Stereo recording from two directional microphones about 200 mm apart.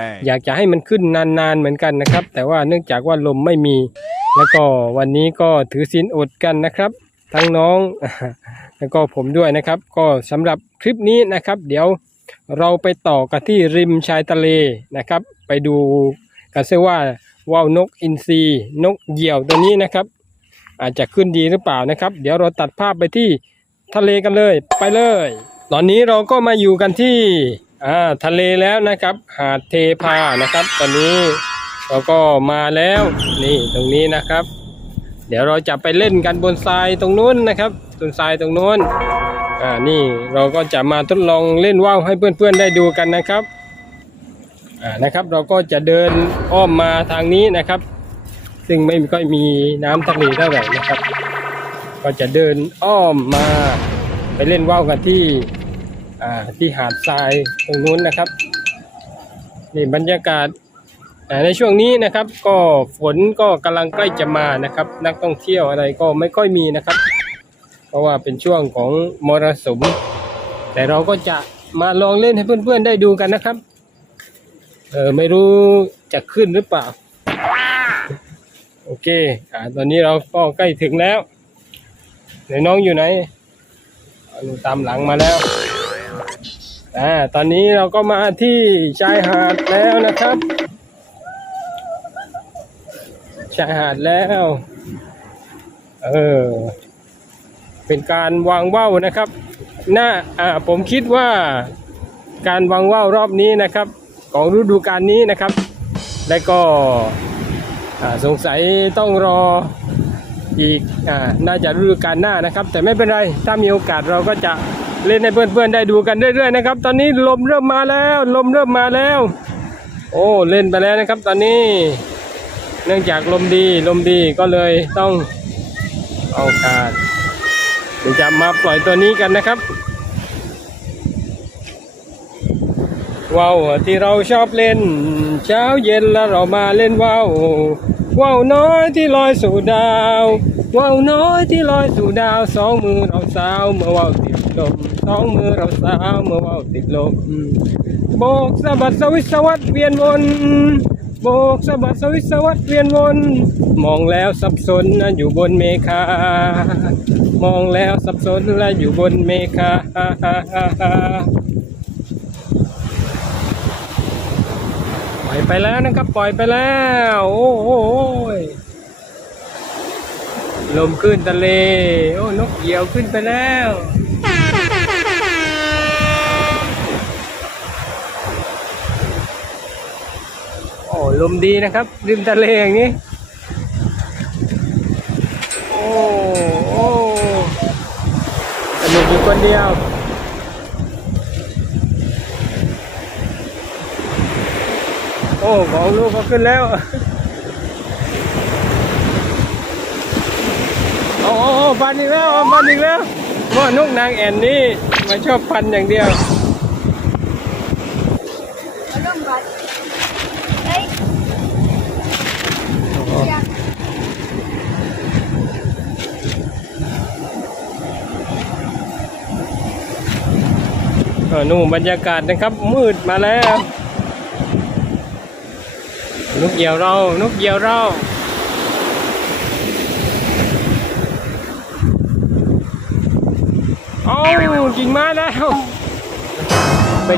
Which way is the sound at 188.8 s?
Centre (ahead or behind).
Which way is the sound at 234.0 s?
5° left (ahead or behind).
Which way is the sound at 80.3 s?
15° right (ahead or behind).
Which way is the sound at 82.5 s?
5° right (ahead or behind).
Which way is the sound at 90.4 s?
Centre (ahead or behind).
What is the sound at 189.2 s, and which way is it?
Speech, 20° right (ahead or behind).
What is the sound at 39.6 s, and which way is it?
Speech, 10° left (ahead or behind).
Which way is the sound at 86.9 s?
15° right (ahead or behind).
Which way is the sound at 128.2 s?
Centre (ahead or behind).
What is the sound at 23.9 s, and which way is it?
Speech, 5° left (ahead or behind).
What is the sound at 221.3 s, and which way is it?
Speech, 5° left (ahead or behind).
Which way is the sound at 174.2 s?
Centre (ahead or behind).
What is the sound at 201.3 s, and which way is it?
Speech, 20° right (ahead or behind).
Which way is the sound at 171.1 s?
5° right (ahead or behind).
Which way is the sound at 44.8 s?
15° right (ahead or behind).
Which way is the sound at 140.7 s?
15° left (ahead or behind).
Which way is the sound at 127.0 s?
Centre (ahead or behind).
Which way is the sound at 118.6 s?
10° right (ahead or behind).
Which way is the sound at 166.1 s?
5° right (ahead or behind).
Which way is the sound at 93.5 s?
15° right (ahead or behind).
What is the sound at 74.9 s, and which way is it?
Speech, 15° right (ahead or behind).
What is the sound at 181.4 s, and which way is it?
Speech, 10° right (ahead or behind).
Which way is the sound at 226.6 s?
Centre (ahead or behind).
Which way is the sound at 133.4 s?
Centre (ahead or behind).